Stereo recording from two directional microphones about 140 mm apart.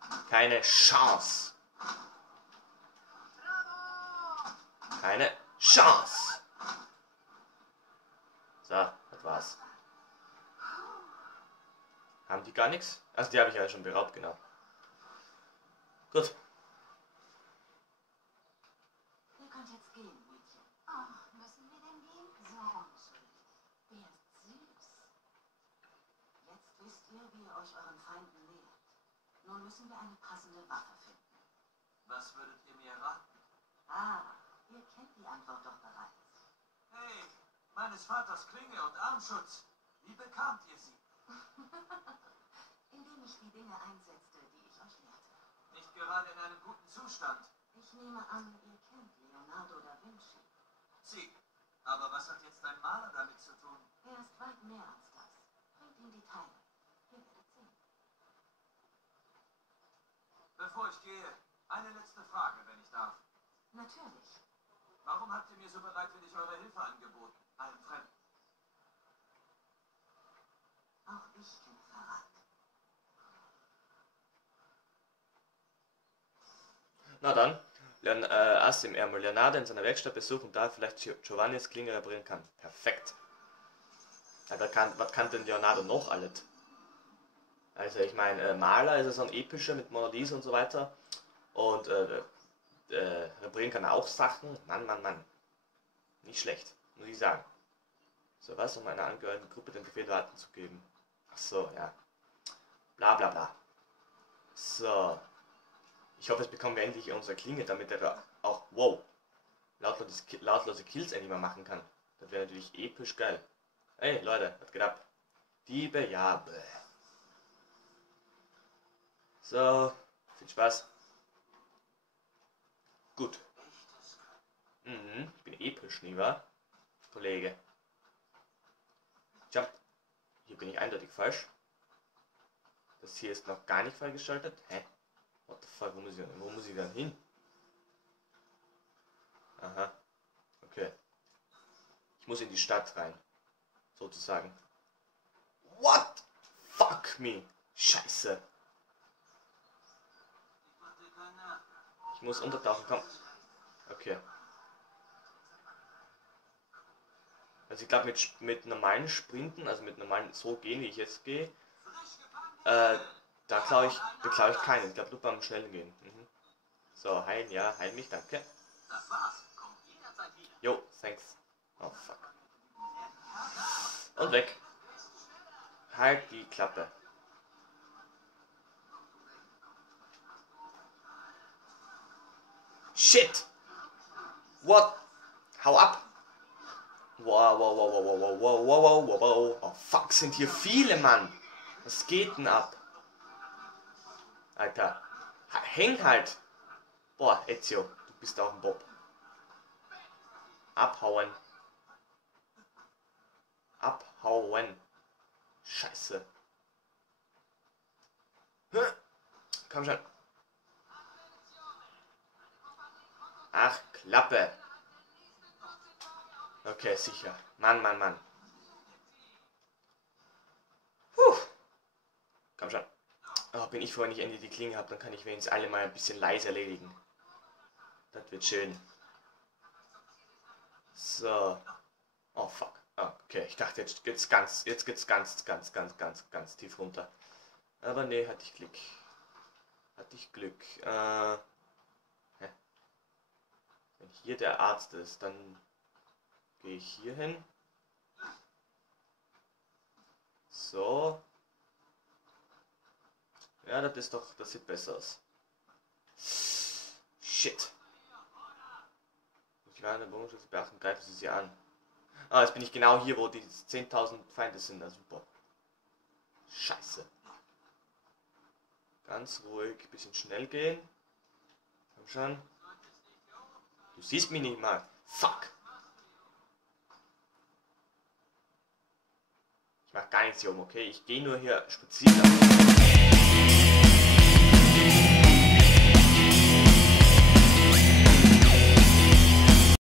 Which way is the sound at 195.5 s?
75° left (ahead or behind).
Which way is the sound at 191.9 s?
65° left (ahead or behind).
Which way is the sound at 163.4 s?
75° left (ahead or behind).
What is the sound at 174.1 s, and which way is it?
Speech, 65° left (ahead or behind).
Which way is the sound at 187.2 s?
70° left (ahead or behind).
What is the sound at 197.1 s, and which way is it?
A man's voice, 65° left (ahead or behind).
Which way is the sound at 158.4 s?
65° left (ahead or behind).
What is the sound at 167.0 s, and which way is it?
Speech, 60° left (ahead or behind).